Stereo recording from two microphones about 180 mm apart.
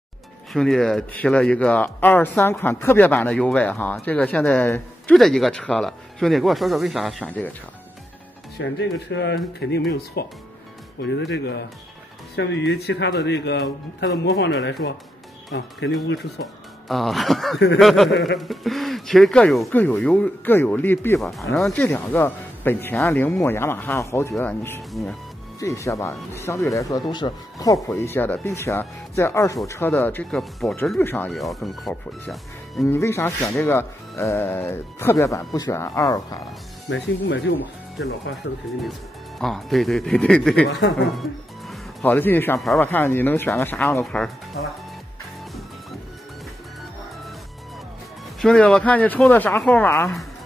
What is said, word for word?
兄弟提了一个二三款特别版的 U Y 哈，这个现在就这一个车了。兄弟，给我说说为啥选这个车？选这个车肯定没有错，我觉得这个相比于其他的这个它的模仿者来说，啊，肯定不会出错啊。其实各有各有优各有利弊吧，反正这两个本田铃木、雅马哈豪爵，你你。这些吧，相对来说都是靠谱一些的，并且在二手车的这个保值率上也要更靠谱一些。你为啥选这个呃特别版不选二款了？买新不买旧嘛，这老话说的肯定没错啊！对对对对对。好的，进去选牌吧，看看你能选个啥样的牌。好了，兄弟，我看你抽的啥号码？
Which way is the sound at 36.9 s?
90° left.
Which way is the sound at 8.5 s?
70° left (ahead or behind).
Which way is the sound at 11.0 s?
75° left (ahead or behind).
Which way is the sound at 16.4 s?
90° left.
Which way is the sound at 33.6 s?
15° left (ahead or behind).